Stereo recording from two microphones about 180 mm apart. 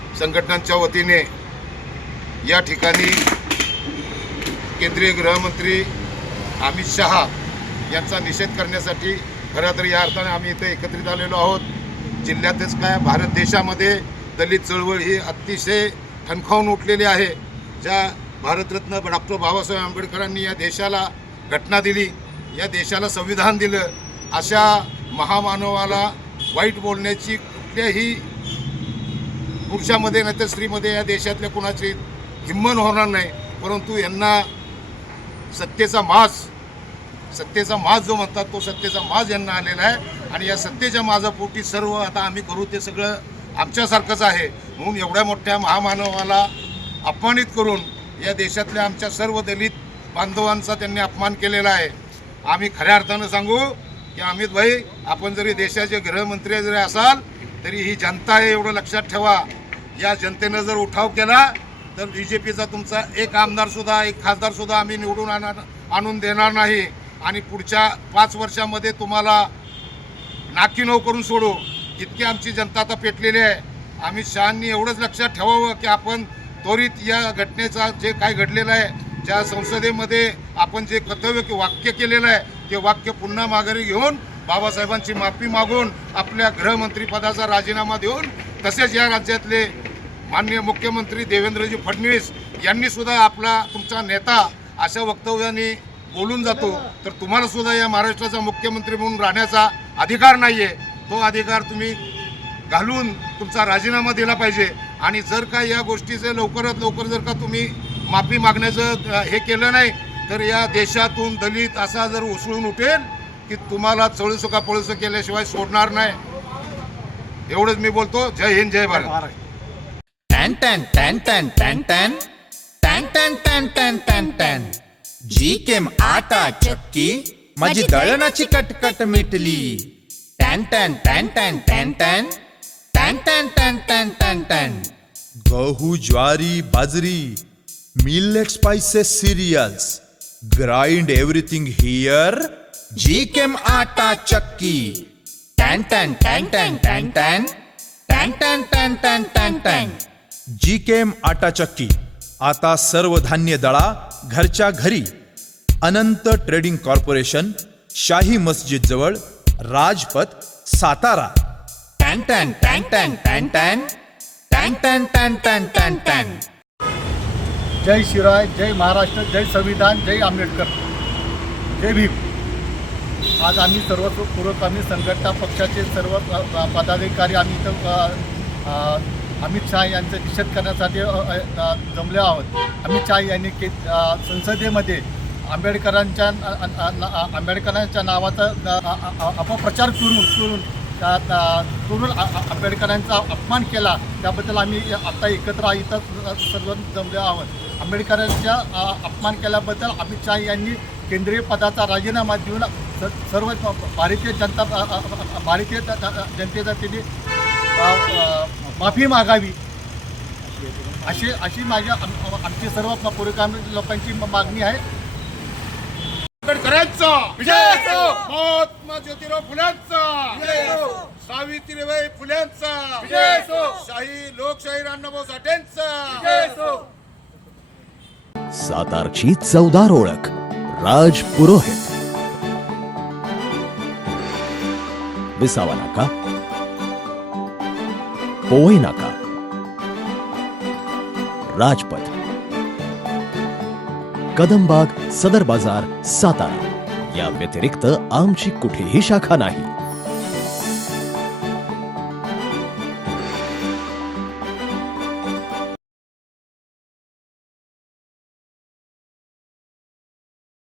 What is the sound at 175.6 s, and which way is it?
Speech, 5° right (ahead or behind).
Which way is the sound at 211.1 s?
5° right (ahead or behind).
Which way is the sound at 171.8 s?
10° right (ahead or behind).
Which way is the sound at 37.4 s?
Centre (ahead or behind).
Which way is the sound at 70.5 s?
Centre (ahead or behind).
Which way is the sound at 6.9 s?
5° right (ahead or behind).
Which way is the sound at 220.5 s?
20° left (ahead or behind).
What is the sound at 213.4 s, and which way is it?
Speech, 5° right (ahead or behind).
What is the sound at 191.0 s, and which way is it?
Speech, 10° right (ahead or behind).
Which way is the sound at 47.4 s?
Centre (ahead or behind).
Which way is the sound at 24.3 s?
Centre (ahead or behind).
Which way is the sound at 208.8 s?
5° right (ahead or behind).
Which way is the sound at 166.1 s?
Centre (ahead or behind).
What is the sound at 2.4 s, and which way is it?
Speech, 5° right (ahead or behind).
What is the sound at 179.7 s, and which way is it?
Speech, 5° right (ahead or behind).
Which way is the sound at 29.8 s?
Centre (ahead or behind).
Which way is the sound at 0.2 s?
10° right (ahead or behind).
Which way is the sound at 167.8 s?
5° right (ahead or behind).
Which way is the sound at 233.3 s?
Centre (ahead or behind).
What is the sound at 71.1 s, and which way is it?
A man's voice, centre (ahead or behind).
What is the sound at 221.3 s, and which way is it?
A man's voice, centre (ahead or behind).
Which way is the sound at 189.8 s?
10° right (ahead or behind).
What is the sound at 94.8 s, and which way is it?
A man's voice, centre (ahead or behind).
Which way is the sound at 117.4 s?
Centre (ahead or behind).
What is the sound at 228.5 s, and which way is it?
A man's voice, centre (ahead or behind).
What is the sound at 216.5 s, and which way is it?
A man's voice, 5° right (ahead or behind).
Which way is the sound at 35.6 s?
5° right (ahead or behind).